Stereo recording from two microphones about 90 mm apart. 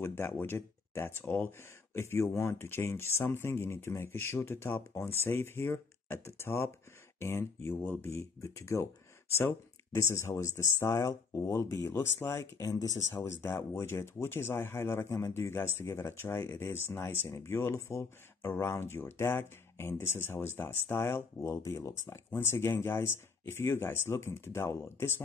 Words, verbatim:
with that widget. That's all. If you want to change something, you need to make sure to tap on save here at the top and you will be good to go. So this is how is the style will be looks like, and this is how is that widget, which is I highly recommend you guys to give it a try. It is nice and beautiful around your deck, and this is how is that style will be looks like. Once again guys, if you guys looking to download this one,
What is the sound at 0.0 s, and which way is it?
Speech, 25° left (ahead or behind).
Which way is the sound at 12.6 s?
40° left (ahead or behind).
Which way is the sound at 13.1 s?
30° left (ahead or behind).